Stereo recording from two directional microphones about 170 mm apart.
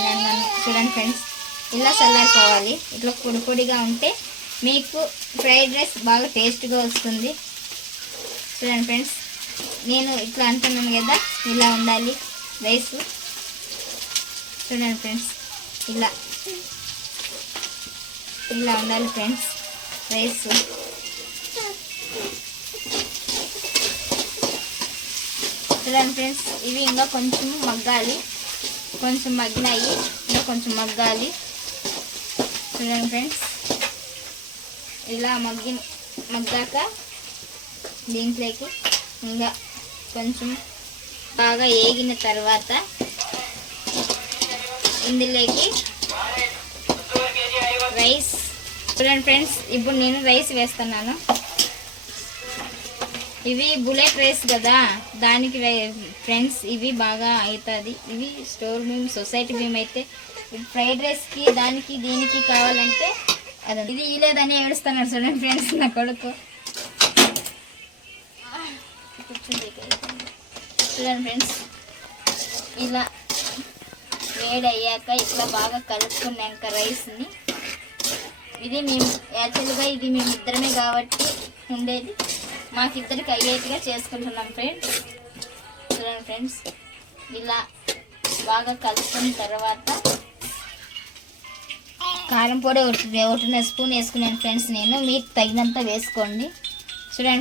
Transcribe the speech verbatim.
చూడండి ఫ్రెండ్స్, ఇలా చల్లారిపోవాలి. ఇట్లా పొడి పొడిగా ఉంటే మీకు ఫ్రైడ్ రైస్ బాగా టేస్ట్గా వస్తుంది. చూడండి ఫ్రెండ్స్, నేను ఇట్లా అంటున్నాను కదా, ఇలా ఉండాలి రైస్. చూడండి ఫ్రెండ్స్, ఇలా ఇలా ఉండాలి ఫ్రెండ్స్ రైస్. చూడండి ఫ్రెండ్స్, ఇవి ఇంకా కొంచెం మగ్గాలి. కొంచెం మగ్గినాయి, ఇంకా కొంచెం మగ్గాలి. చూడండి ఫ్రెండ్స్, ఇలా మగ్గి మగ్గాక దీంట్లోకి ఇంకా కొంచెం బాగా ఏగిన తర్వాత ఇందులోకి రైస్. చూడండి ఫ్రెండ్స్, ఇప్పుడు నేను రైస్ వేస్తున్నాను. ఇవి బుల్లెట్ రైస్ కదా, దానికి ఫ్రెండ్స్ ఇవి బాగా అవుతుంది. ఇవి స్టోర్ బియ్యం, సొసైటీ బియ్యం అయితే ఫ్రైడ్ రైస్కి దానికి దీనికి కావాలంటే అదే. ఇది ఇలేదని ఏడుస్తున్నాడు చూడండి ఫ్రెండ్స్ నా కొడుకు. చూడండి ఫ్రెండ్స్, ఇలా వేడి అయ్యాక ఇట్లా బాగా కలుపుకున్నాక రైస్ని, ఇది మేము యాక్చువల్గా ఇది మేము ఇద్దరమే కాబట్టి ఉండేది, మాకిద్దరికి అయ్యేట్టుగా చేసుకుంటున్నాం ఫ్రెండ్స్. చూడండి ఫ్రెండ్స్, ఇలా బాగా కలుపుకున్న తర్వాత కారం పొడి ఒకటి ఒకటిన్నర స్పూన్ వేసుకున్నాను ఫ్రెండ్స్ నేను. మీకు తగినంత వేసుకోండి. చూడండి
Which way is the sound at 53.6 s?
90° left.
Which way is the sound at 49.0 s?
75° left (ahead or behind).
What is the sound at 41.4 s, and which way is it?
Music, 90° left.